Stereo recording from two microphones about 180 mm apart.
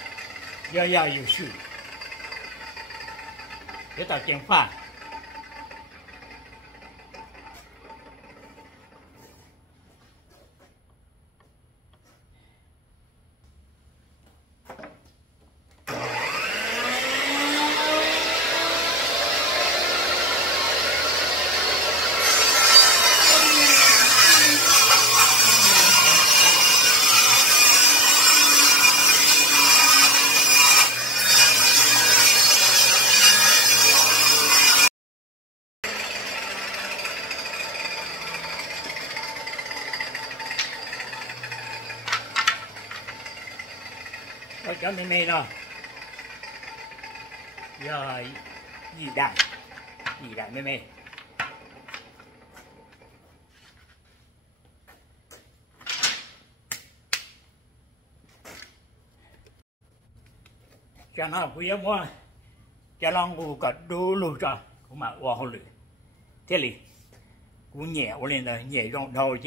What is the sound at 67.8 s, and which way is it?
A man's voice, 15° left (ahead or behind).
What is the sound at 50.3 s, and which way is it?
A man's voice, 10° left (ahead or behind).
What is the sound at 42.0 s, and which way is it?
Mechanisms, centre (ahead or behind).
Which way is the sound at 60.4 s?
15° left (ahead or behind).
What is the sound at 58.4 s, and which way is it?
Creak, centre (ahead or behind).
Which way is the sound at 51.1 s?
5° right (ahead or behind).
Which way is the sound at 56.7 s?
10° left (ahead or behind).